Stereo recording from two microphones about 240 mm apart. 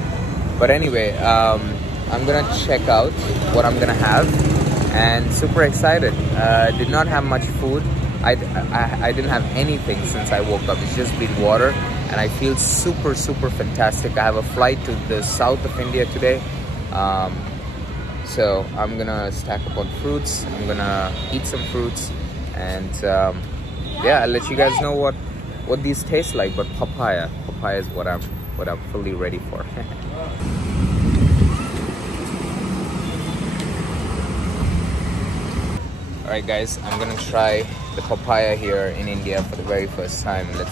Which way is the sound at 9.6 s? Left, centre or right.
Centre.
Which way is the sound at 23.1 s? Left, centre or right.
Centre.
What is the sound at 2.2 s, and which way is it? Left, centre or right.
Speech, centre.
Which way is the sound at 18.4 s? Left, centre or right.
Centre.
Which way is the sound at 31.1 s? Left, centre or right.
Centre.